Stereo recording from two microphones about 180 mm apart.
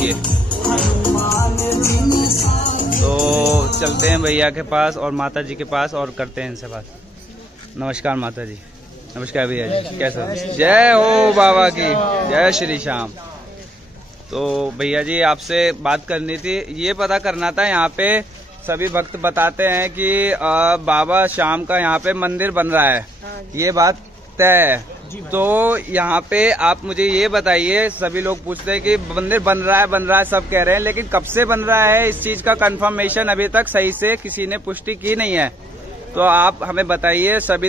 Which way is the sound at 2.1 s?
55° left (ahead or behind).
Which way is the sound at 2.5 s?
40° left (ahead or behind).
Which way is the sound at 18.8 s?
10° right (ahead or behind).